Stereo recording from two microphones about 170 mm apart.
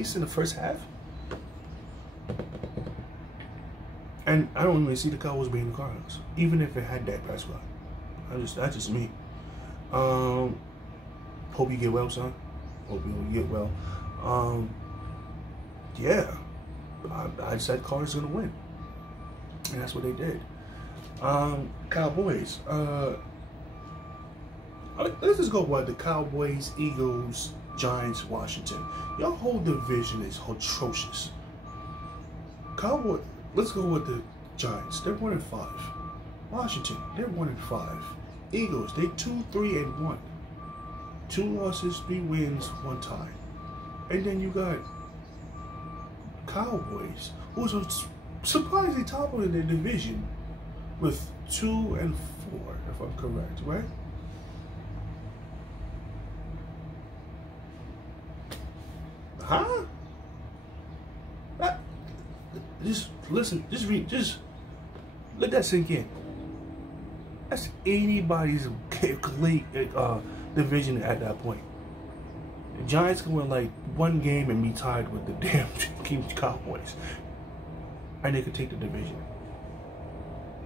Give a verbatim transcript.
in the first half. And I don't even see the Cowboys beating the Cardinals, even if it had Dak Prescott. I just that's just me. Um, hope you get well, son. Hope you get well. Um, yeah, I, I said Cardinals gonna win, and that's what they did. Um, Cowboys. Uh, let's just go with the Cowboys, Eagles, Giants, Washington. Your whole division is atrocious. Cowboy. Let's go with the Giants. They're one and five. Washington. They're one and five. Eagles. They two, three, and one. Two losses, three wins, one tie. And then you got Cowboys, who's a surprisingly top in their division with two and four, if I'm correct, right? Huh? That, just listen, just read, just let that sink in. That's anybody's uh, division at that point. The Giants can win like one game and be tied with the damn Cowboys, and they could take the division.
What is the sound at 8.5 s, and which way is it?
Speech, 20° right (ahead or behind).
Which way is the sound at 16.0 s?
20° right (ahead or behind).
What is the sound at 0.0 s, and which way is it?
Speech, 25° right (ahead or behind).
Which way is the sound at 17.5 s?
20° right (ahead or behind).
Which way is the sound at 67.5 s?
15° right (ahead or behind).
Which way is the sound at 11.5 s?
20° right (ahead or behind).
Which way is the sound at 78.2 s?
15° right (ahead or behind).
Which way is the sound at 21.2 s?
15° right (ahead or behind).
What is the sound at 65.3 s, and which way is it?
A man's voice, 15° right (ahead or behind).